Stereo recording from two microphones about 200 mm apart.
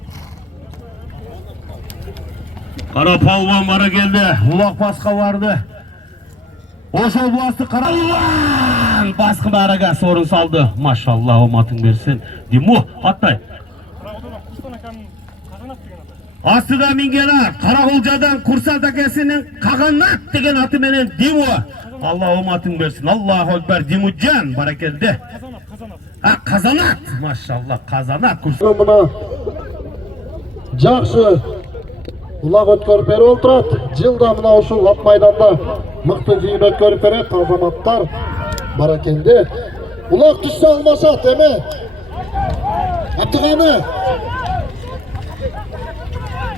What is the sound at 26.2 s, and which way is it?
Speech, 50° right (ahead or behind).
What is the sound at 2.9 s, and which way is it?
A man's voice, 35° left (ahead or behind).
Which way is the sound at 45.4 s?
50° right (ahead or behind).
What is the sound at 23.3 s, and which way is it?
Speech, 40° right (ahead or behind).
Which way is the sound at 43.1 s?
30° right (ahead or behind).